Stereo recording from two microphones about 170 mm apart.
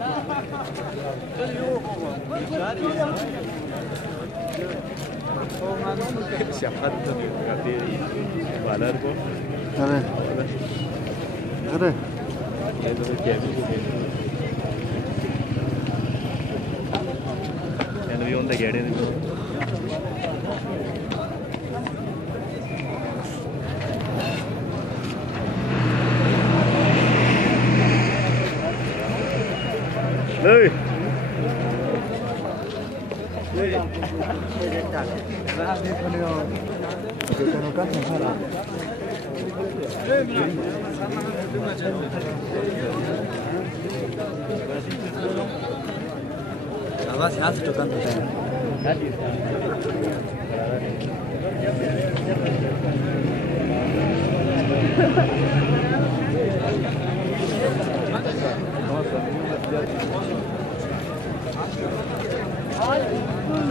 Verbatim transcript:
Si ha fatto capire va largo. Dove? Dove? E dove chiami? E non vi onda chiede. Lui. आवाज हाथ token होता है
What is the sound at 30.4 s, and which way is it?
Vehicle, 65° left (ahead or behind).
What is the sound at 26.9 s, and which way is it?
Vehicle, 40° left (ahead or behind).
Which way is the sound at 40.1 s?
55° left (ahead or behind).